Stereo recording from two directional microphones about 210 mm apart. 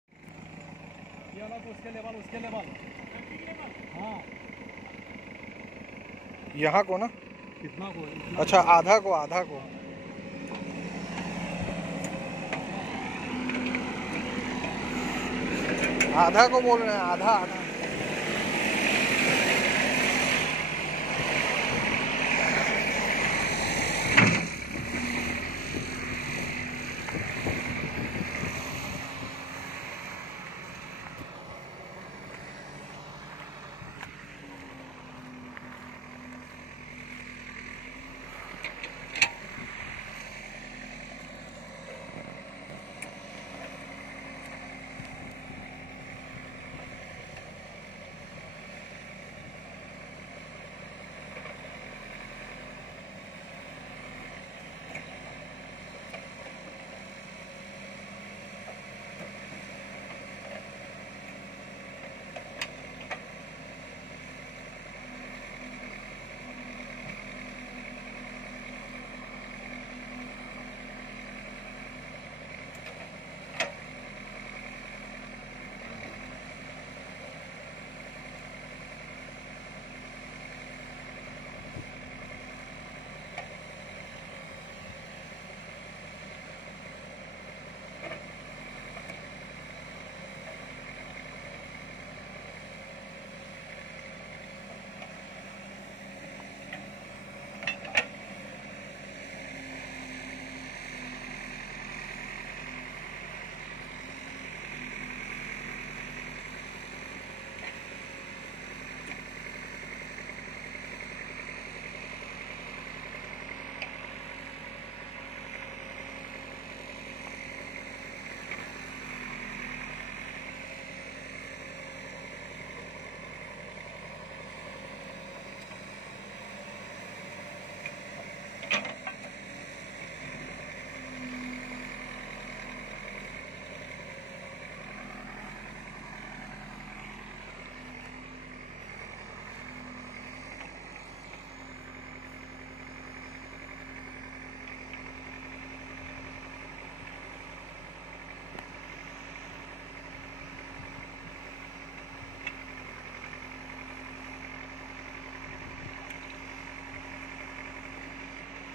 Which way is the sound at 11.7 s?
10° right (ahead or behind).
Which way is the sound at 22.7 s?
40° left (ahead or behind).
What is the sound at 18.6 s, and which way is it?
Vehicle, 35° left (ahead or behind).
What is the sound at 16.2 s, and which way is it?
Speech, centre (ahead or behind).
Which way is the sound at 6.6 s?
10° left (ahead or behind).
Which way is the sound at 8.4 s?
15° left (ahead or behind).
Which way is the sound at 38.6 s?
50° left (ahead or behind).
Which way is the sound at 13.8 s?
5° left (ahead or behind).